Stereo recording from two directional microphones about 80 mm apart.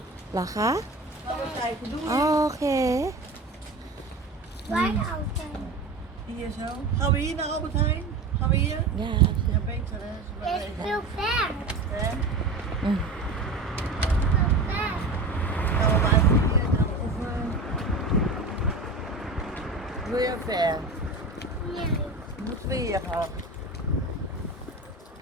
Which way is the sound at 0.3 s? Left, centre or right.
Right.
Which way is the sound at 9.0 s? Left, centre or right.
Right.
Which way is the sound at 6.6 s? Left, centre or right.
Right.